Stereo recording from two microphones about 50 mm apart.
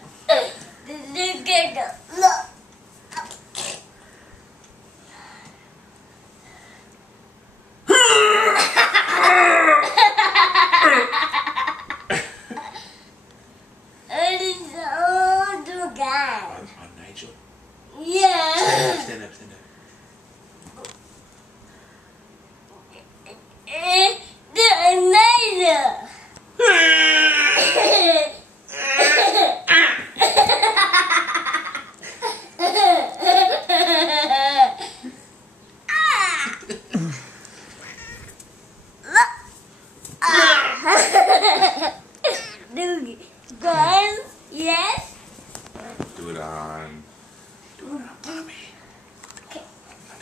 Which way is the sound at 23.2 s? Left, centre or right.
Centre.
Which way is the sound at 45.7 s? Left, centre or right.
Centre.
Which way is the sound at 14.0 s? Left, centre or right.
Centre.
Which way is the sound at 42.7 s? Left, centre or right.
Right.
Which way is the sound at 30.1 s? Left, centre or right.
Right.